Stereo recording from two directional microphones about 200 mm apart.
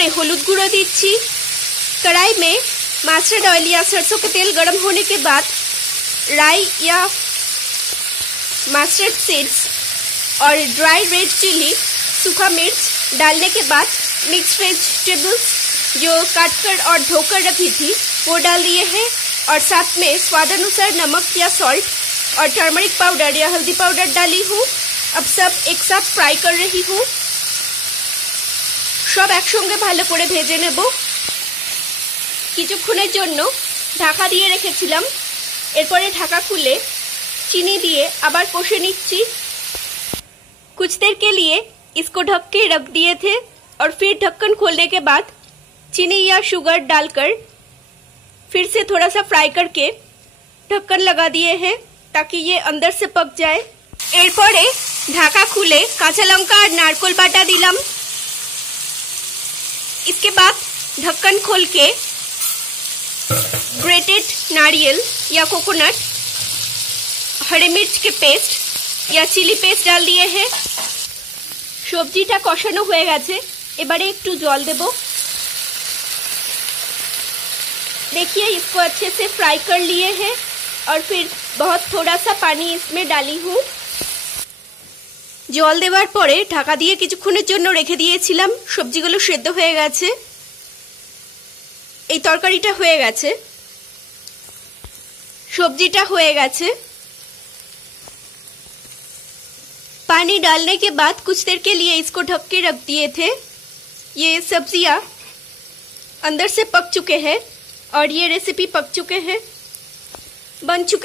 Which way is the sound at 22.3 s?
Centre (ahead or behind).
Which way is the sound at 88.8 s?
5° left (ahead or behind).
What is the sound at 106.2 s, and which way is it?
A woman's voice, centre (ahead or behind).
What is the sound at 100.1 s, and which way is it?
A woman's voice, centre (ahead or behind).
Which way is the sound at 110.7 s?
Centre (ahead or behind).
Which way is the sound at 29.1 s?
Centre (ahead or behind).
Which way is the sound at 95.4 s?
Centre (ahead or behind).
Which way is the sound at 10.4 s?
Centre (ahead or behind).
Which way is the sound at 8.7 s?
Centre (ahead or behind).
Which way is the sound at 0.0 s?
Centre (ahead or behind).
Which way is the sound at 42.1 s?
25° right (ahead or behind).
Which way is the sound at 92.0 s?
5° left (ahead or behind).